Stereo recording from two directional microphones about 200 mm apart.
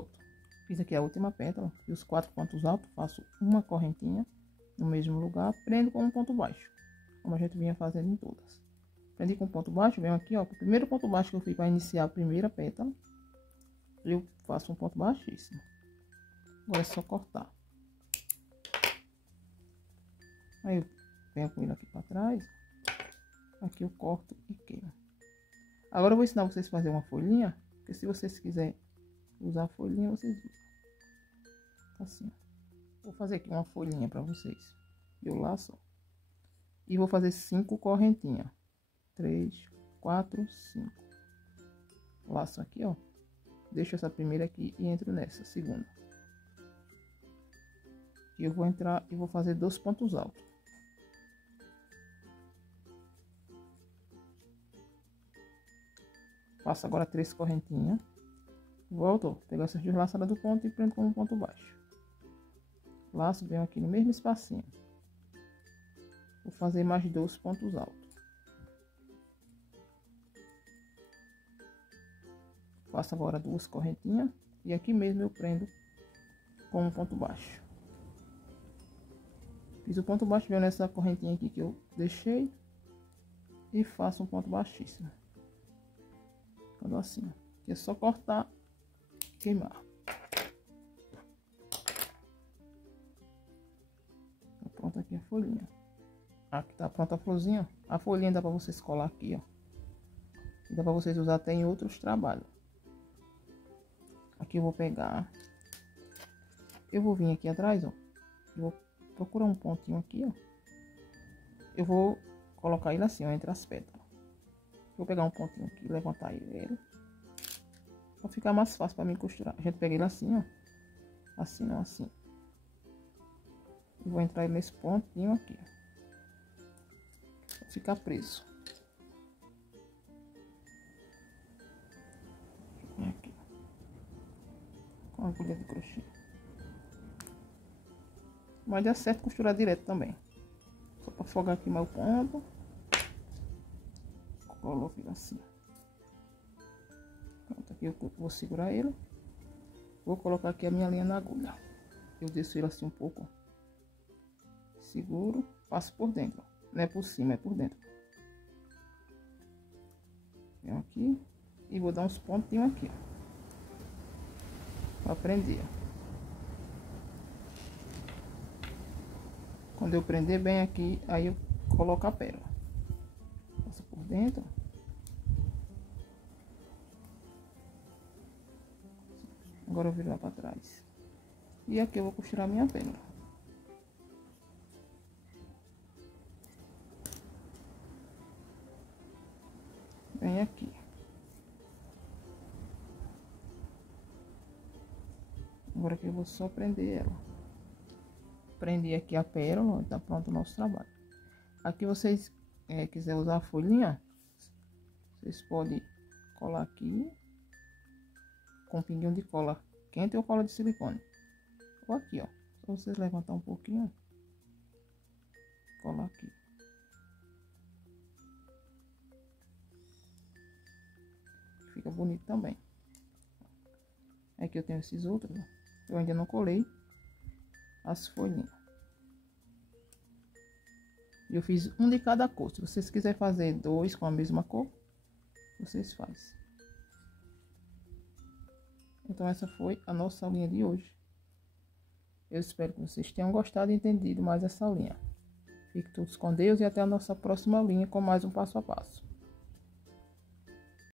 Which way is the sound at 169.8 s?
15° left (ahead or behind).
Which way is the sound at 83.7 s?
15° left (ahead or behind).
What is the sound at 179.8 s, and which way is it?
Speech, 15° left (ahead or behind).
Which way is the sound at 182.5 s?
15° left (ahead or behind).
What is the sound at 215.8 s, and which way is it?
Speech, 10° left (ahead or behind).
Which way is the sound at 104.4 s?
10° left (ahead or behind).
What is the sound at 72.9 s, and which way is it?
Speech, 15° left (ahead or behind).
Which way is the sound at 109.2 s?
15° left (ahead or behind).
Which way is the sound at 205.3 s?
15° left (ahead or behind).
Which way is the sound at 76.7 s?
10° left (ahead or behind).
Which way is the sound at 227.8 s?
15° left (ahead or behind).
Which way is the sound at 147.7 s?
15° left (ahead or behind).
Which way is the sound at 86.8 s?
20° left (ahead or behind).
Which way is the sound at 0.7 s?
10° left (ahead or behind).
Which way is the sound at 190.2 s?
15° left (ahead or behind).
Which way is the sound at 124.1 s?
15° left (ahead or behind).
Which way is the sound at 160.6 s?
10° left (ahead or behind).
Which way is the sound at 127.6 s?
20° left (ahead or behind).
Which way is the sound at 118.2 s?
10° left (ahead or behind).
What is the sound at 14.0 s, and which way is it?
Speech, 15° left (ahead or behind).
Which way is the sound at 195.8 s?
15° left (ahead or behind).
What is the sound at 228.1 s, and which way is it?
Music, 20° left (ahead or behind).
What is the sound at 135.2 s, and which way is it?
Speech, 15° left (ahead or behind).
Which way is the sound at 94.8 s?
10° left (ahead or behind).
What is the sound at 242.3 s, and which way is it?
Speech, 10° left (ahead or behind).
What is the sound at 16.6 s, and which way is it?
Speech, 25° left (ahead or behind).